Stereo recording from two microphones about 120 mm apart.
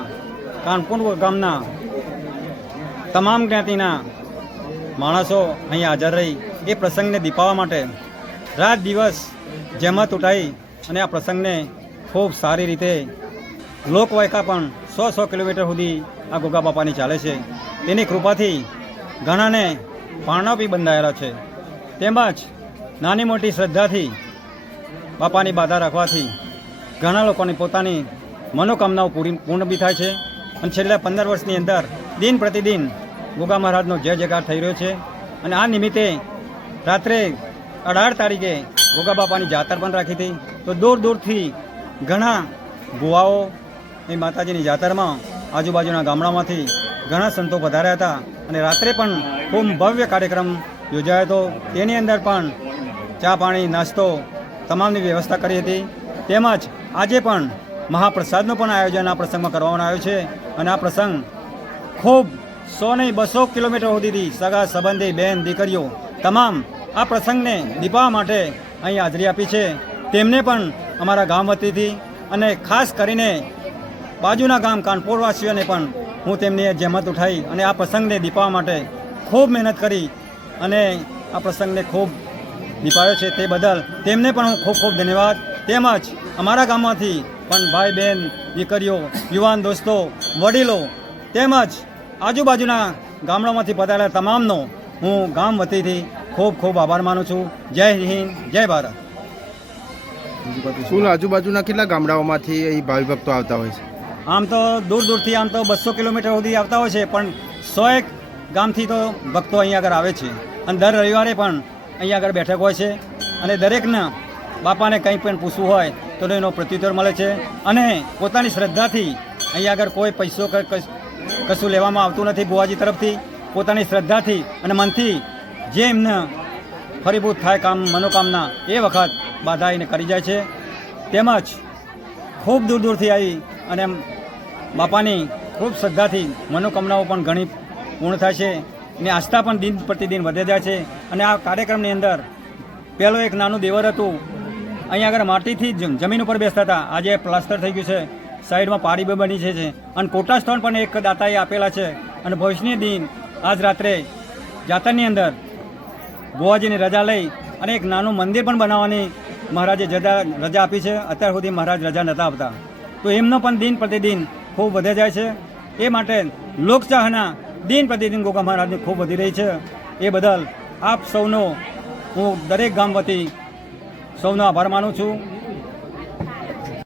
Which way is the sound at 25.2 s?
10° left (ahead or behind).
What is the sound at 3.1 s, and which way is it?
A man's voice, 10° left (ahead or behind).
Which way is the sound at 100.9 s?
Centre (ahead or behind).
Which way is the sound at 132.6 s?
20° left (ahead or behind).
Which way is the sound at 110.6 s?
Centre (ahead or behind).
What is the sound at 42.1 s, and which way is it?
A man's voice, centre (ahead or behind).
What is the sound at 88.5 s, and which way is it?
A man's voice, 5° left (ahead or behind).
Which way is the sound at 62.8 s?
5° left (ahead or behind).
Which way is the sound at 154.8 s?
5° left (ahead or behind).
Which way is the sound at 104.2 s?
20° left (ahead or behind).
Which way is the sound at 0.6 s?
10° left (ahead or behind).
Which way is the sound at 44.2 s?
Centre (ahead or behind).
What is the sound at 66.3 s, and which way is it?
Speech, centre (ahead or behind).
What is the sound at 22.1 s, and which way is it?
Speech, 10° left (ahead or behind).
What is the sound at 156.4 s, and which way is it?
A man's voice, 10° left (ahead or behind).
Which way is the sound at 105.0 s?
Centre (ahead or behind).